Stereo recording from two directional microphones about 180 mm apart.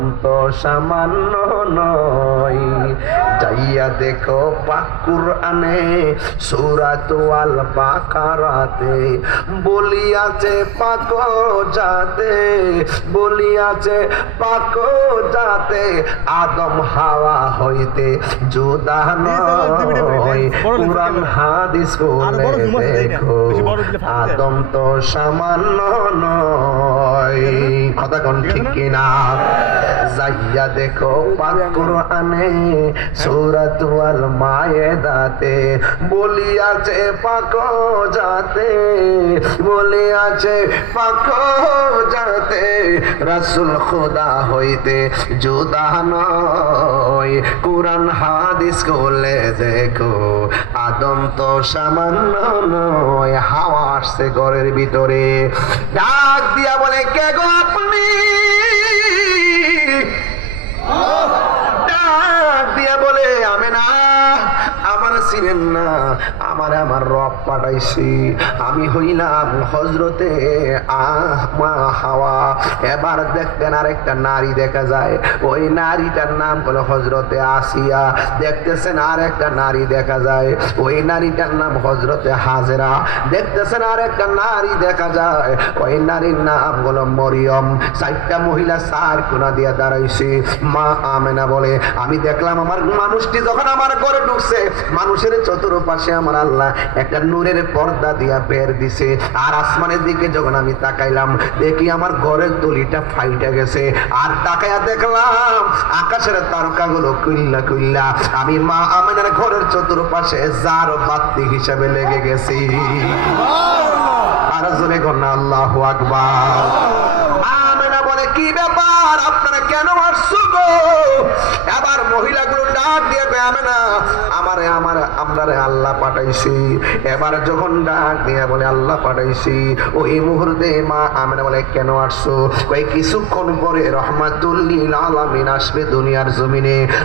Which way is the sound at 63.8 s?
55° left (ahead or behind).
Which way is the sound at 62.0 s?
50° left (ahead or behind).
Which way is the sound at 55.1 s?
5° right (ahead or behind).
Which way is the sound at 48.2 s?
65° right (ahead or behind).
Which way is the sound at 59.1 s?
55° left (ahead or behind).